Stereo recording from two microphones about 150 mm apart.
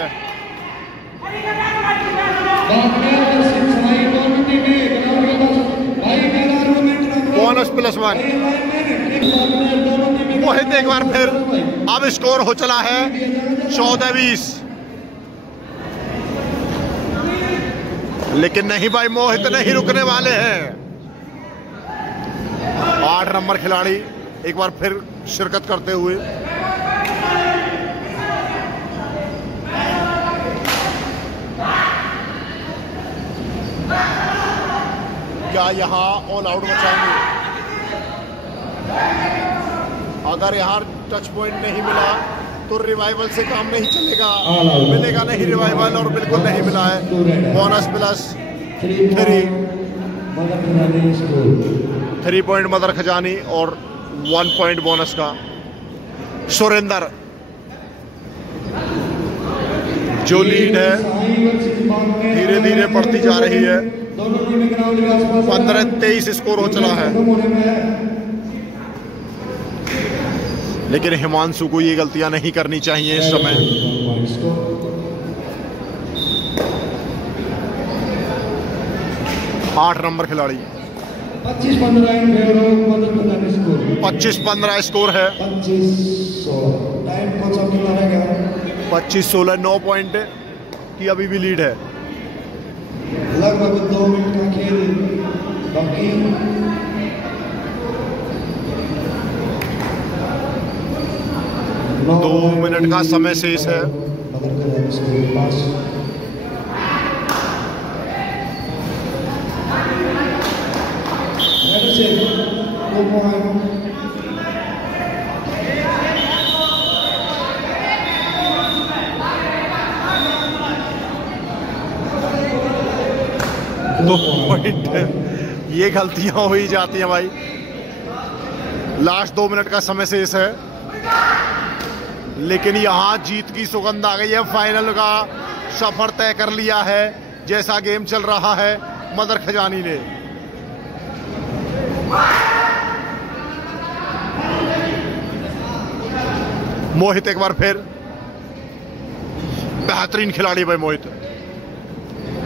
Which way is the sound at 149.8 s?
5° right (ahead or behind).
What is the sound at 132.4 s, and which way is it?
A man's voice, 15° right (ahead or behind).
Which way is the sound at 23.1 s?
20° right (ahead or behind).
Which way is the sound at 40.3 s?
35° right (ahead or behind).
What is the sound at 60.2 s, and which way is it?
A man's voice, centre (ahead or behind).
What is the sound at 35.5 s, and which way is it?
A man's voice, 35° right (ahead or behind).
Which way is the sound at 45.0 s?
20° right (ahead or behind).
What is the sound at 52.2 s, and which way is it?
A man's voice, 5° left (ahead or behind).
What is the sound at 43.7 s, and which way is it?
Speech, 35° right (ahead or behind).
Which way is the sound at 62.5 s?
5° left (ahead or behind).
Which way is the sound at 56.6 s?
5° right (ahead or behind).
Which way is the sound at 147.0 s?
10° right (ahead or behind).